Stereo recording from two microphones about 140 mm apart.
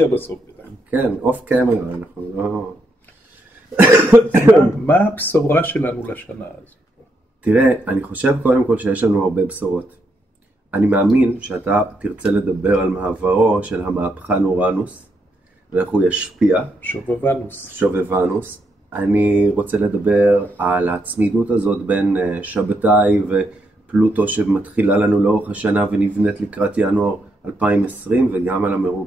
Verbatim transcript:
בסוף. כן, אוף קמרה, אנחנו לא... מה הבשורה שלנו לשנה הזאת? תראה, אני חושב קודם כל שיש לנו הרבה בשורות. אני מאמין שאתה תרצה לדבר על מעברו של המהפכן אורנוס, ואיך הוא ישפיע. שובבנוס. שובבנוס. אני רוצה לדבר על הצמידות הזאת בין שבתאי ופלוטו שמתחילה לנו לאורך השנה ונבנית לקראת ינואר אלפיים עשרים, וגם על המירוג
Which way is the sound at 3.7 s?
15° right (ahead or behind).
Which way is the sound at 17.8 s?
15° right (ahead or behind).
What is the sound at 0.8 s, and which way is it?
Speech, 10° right (ahead or behind).